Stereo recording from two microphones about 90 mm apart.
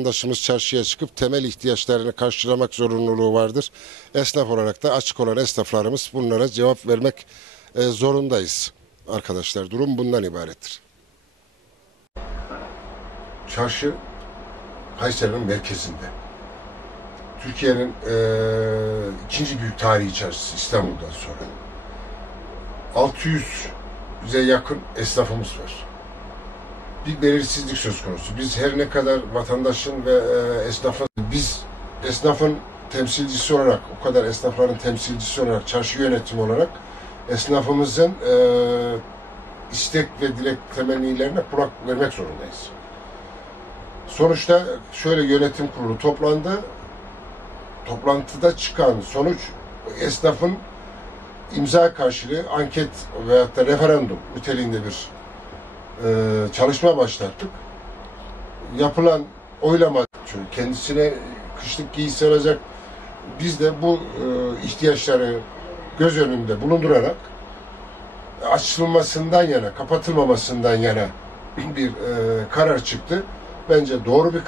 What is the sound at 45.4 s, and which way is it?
Speech, 20° left (ahead or behind).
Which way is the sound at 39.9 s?
20° left (ahead or behind).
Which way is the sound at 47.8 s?
20° left (ahead or behind).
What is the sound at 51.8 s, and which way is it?
A man's voice, 15° left (ahead or behind).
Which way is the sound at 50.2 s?
20° left (ahead or behind).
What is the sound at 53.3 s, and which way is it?
A man's voice, 20° left (ahead or behind).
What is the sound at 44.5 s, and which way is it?
Speech, centre (ahead or behind).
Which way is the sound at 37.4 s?
20° left (ahead or behind).